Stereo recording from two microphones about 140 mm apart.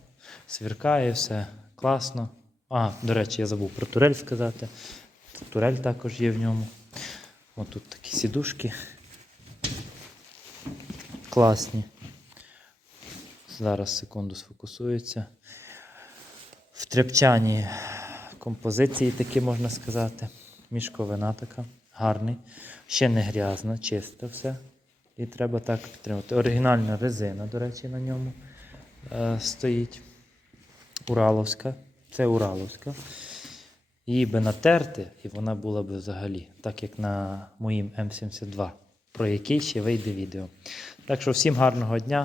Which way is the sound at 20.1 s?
15° right (ahead or behind).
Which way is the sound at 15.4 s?
20° right (ahead or behind).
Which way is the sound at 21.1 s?
15° right (ahead or behind).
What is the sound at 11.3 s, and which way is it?
Speech, 25° right (ahead or behind).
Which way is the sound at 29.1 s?
5° right (ahead or behind).